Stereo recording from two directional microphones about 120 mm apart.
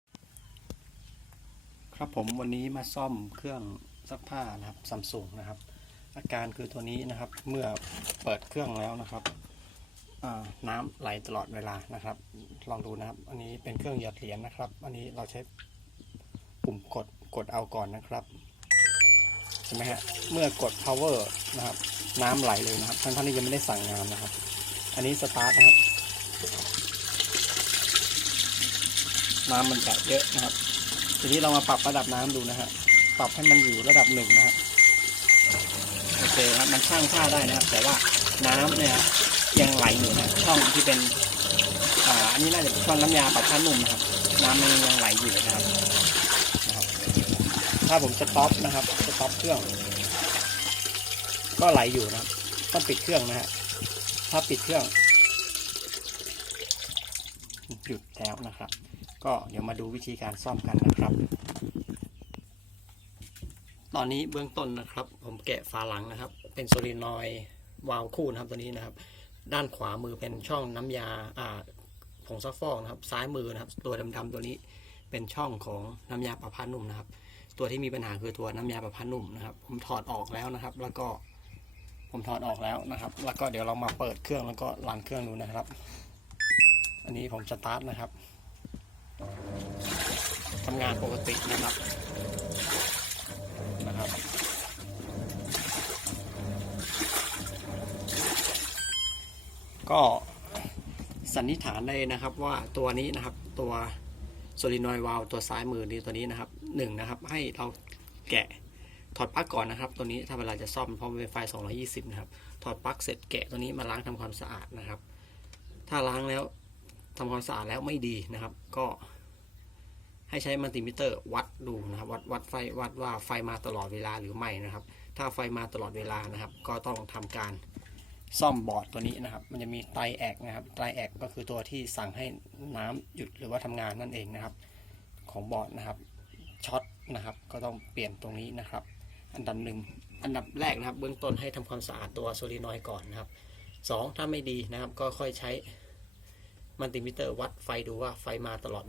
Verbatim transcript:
ครับผมวันนี้มาซ่อมเครื่องซักผ้านะครับซัมซุงนะครับอาการคือตัวนี้นะครับเมื่อเปิดเครื่องแล้วนะครับน้ำไหลตลอดเวลานะครับลองดูนะครับอันนี้เป็นเครื่องหยอดเหรียญนะครับอันนี้เราใช้ปุ่มกดกดเอาก่อนนะครับใช่ไหมฮะเมื่อกด power นะครับน้ำไหลเลยนะครับทั้งๆที่ยังไม่ได้สั่งงานนะครับอันนี้สตาร์ทนะครับน้ำมันจะเยอะนะครับทีนี้เรามาปรับระดับน้ำดูนะฮะปรับให้มันอยู่ระดับหนึ่งนะครับโอเคครับมันช่างค่าได้นะครับแต่ว่าน้ำเนี่ยยังไหลอยู่นะช่องที่เป็นอ่าอันนี้น่าจะช่องน้ำยาปรับผ้านุ่มนะครับน้ำมันยังไหลอยู่นะครับนะครับถ้าผมสต็อปนะครับสต็อปเครื่องก็ไหลอยู่นะครับต้องปิดเครื่องนะฮะถ้าปิดเครื่องหยุดแล้วนะครับก็เดี๋ยวมาดูวิธีการซ่อมกันนะครับตอนนี้เบื้องต้นนะครับผมแกะฝาหลังนะครับเป็นโซลินอยด์วาล์วคู่นะครับตัวนี้นะครับด้านขวามือเป็นช่องน้ำยาอ่าผงซักฟอกนะครับซ้ายมือนะครับตัวดำๆตัวนี้เป็นช่องของน้ำยาปรับผ้านุ่มนะครับตัวที่มีปัญหาคือตัวน้ำยาปรับผ้านุ่มนะครับผมถอดออกแล้วนะครับแล้วก็ผมถอดออกแล้วนะครับแล้วก็เดี๋ยวเรามาเปิดเครื่องแล้วก็รันเครื่องดูนะครับอันนี้ผมสตาร์ทนะครับทำงานปกตินะครับนะครับก็สันนิษฐานได้นะครับว่าตัวนี้นะครับตัวโซลินอยด์วาล์วตัวซ้ายมือนี้ตัวนี้นะครับหนึ่งนะครับให้เราแกะถอดปลั๊กก่อนนะครับตัวนี้ถ้าเวลาจะซ่อมเพราะเป็นไฟสองร้อยยี่สิบนะครับถอดปลั๊กเสร็จแกะตัวนี้มาล้างทำความสะอาดนะครับถ้าล้างแล้วทำความสะอาดแล้วไม่ดีนะครับก็ให้ใช้มัลติมิเตอร์วัดดูนะครับวัดวัดไฟวัดว่าไฟมาตลอดเวลาหรือไม่นะครับถ้าไฟมาตลอดเวลานะครับก็ต้องทำการซ่อมบอร์ดตัวนี้นะครับมันจะมีไตรแอกนะครับไตรแอกก็คือตัวที่สั่งให้น้ำหยุดหรือว่าทำงานนั่นเองนะครับของบอร์ดนะครับช็อตนะครับก็ต้องเปลี่ยนตรงนี้นะครับอันดับหนึ่งอันดับแรกนะครับเบื้องต้นให้ทำความสะอาดตัวโซลินอยด์ก่อนนะครับสองถ้าไม่ดีนะครับก็ค่อยใช้มัลติมิเตอร์วัดไฟดูว่าไฟมาตลอด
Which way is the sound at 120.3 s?
Centre (ahead or behind).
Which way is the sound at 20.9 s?
15° right (ahead or behind).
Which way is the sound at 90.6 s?
Centre (ahead or behind).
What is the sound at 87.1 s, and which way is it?
Speech, centre (ahead or behind).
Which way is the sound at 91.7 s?
50° right (ahead or behind).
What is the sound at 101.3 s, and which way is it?
Speech, 5° left (ahead or behind).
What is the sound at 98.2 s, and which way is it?
Water, 15° right (ahead or behind).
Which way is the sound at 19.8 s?
15° right (ahead or behind).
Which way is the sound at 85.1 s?
5° left (ahead or behind).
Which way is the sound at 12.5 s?
10° right (ahead or behind).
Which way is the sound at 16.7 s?
10° right (ahead or behind).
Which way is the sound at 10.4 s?
5° right (ahead or behind).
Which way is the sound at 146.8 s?
5° left (ahead or behind).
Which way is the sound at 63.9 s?
Centre (ahead or behind).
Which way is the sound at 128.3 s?
5° left (ahead or behind).